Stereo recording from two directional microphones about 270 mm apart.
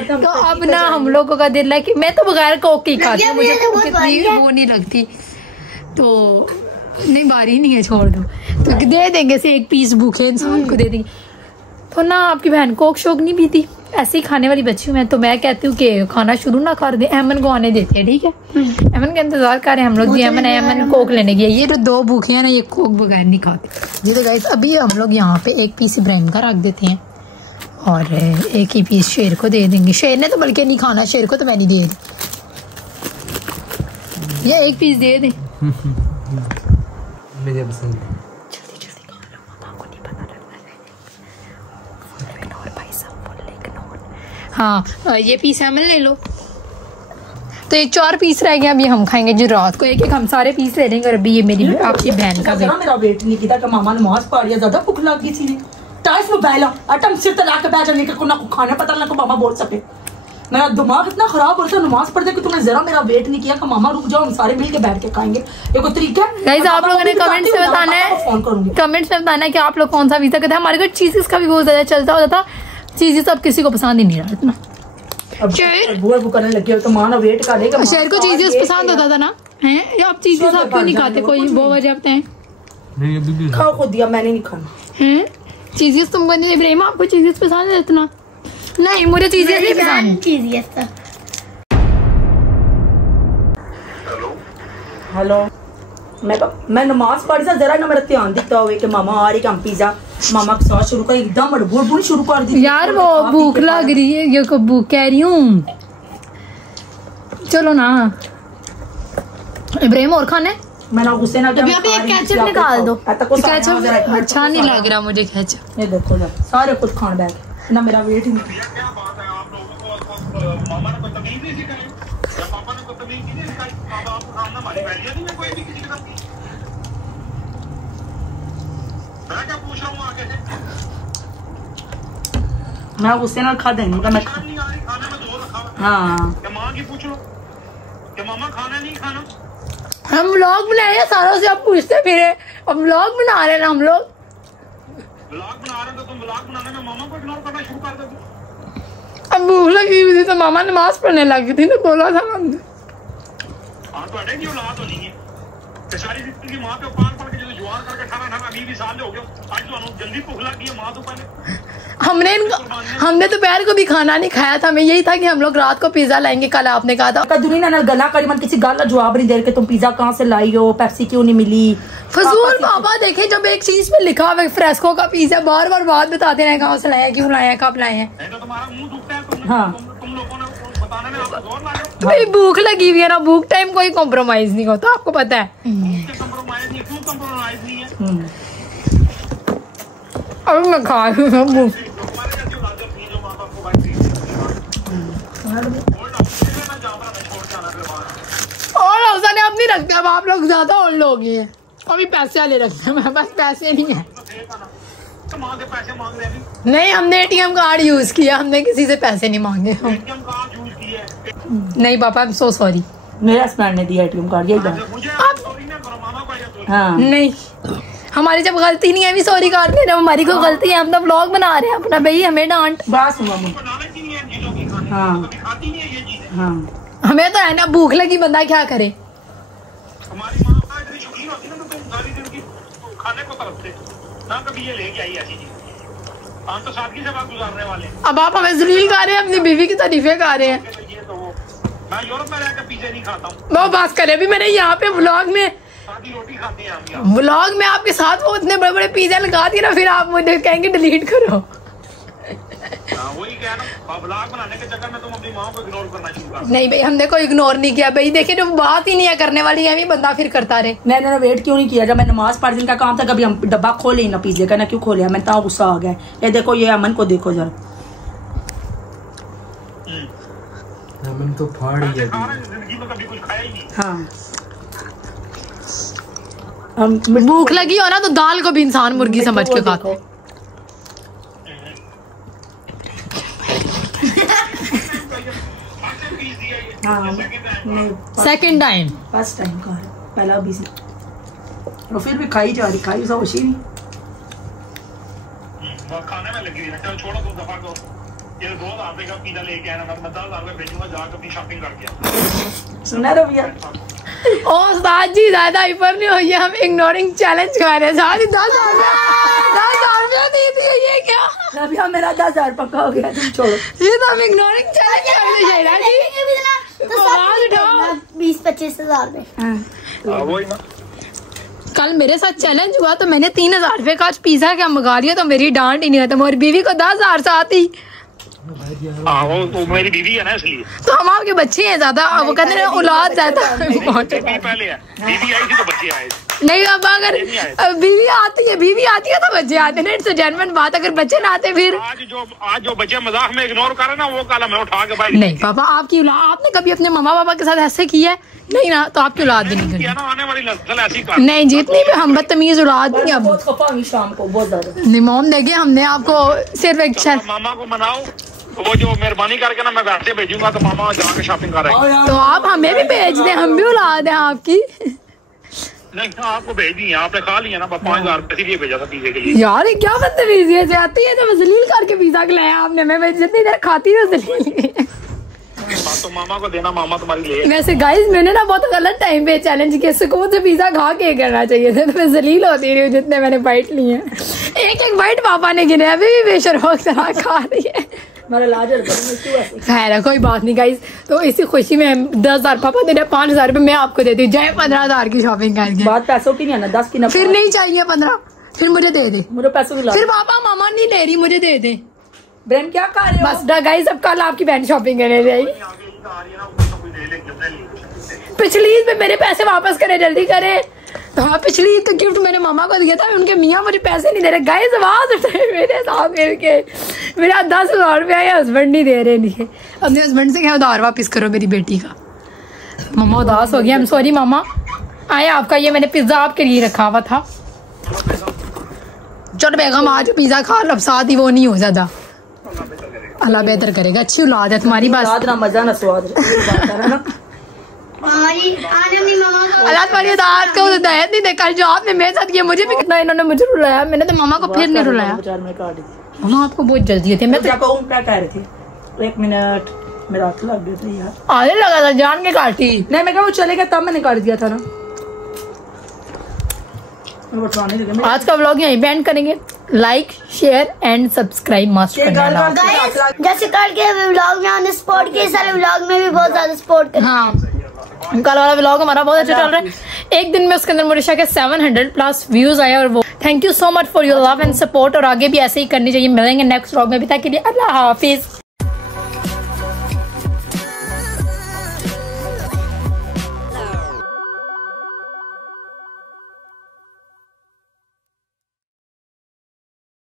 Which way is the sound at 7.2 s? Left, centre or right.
Left.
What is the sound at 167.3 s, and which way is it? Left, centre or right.
A woman's voice, centre.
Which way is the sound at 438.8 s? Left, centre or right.
Left.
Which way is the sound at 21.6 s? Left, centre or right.
Centre.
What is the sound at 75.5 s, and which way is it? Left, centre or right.
Speech, left.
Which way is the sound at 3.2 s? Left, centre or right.
Right.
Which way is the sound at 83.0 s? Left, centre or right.
Centre.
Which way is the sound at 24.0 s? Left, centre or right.
Centre.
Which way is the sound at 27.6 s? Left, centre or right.
Centre.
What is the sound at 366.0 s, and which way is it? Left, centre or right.
A man's voice, centre.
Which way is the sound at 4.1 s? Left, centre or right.
Left.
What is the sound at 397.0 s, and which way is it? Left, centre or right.
A woman's voice, centre.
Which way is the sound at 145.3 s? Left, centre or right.
Centre.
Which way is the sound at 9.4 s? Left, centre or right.
Left.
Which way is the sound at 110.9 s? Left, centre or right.
Centre.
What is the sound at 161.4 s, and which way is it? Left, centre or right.
Speech, centre.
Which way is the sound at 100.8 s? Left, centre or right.
Centre.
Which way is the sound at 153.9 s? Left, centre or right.
Centre.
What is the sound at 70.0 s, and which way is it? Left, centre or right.
A woman's voice, centre.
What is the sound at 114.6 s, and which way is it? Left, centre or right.
A woman's voice, right.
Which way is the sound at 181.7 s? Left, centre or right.
Centre.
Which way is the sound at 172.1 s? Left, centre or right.
Centre.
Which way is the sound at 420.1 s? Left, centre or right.
Centre.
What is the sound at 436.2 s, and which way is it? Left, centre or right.
A woman's voice, centre.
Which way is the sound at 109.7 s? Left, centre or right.
Centre.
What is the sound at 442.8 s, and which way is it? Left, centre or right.
Speech, centre.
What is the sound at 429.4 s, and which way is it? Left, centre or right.
A woman's voice, centre.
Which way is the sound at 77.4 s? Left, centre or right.
Centre.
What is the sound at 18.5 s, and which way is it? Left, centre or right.
Speech, centre.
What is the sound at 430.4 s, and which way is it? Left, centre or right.
A woman's voice, centre.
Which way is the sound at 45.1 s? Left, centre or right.
Left.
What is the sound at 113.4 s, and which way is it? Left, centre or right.
A woman's voice, centre.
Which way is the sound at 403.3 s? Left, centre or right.
Centre.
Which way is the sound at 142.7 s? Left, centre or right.
Centre.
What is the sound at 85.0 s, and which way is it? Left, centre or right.
Speech, left.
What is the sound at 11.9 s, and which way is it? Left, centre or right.
Speech, centre.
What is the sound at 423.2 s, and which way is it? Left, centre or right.
A woman's voice, centre.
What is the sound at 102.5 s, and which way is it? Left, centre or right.
A woman's voice, centre.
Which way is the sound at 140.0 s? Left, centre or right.
Centre.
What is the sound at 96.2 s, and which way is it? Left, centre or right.
Speech, centre.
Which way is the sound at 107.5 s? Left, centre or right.
Centre.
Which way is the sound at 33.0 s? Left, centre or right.
Centre.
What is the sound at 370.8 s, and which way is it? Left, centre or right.
A woman's voice, centre.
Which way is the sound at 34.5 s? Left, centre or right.
Centre.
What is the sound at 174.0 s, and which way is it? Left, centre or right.
A woman's voice, centre.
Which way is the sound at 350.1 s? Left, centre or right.
Centre.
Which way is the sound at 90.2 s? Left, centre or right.
Right.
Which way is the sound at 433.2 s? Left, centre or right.
Centre.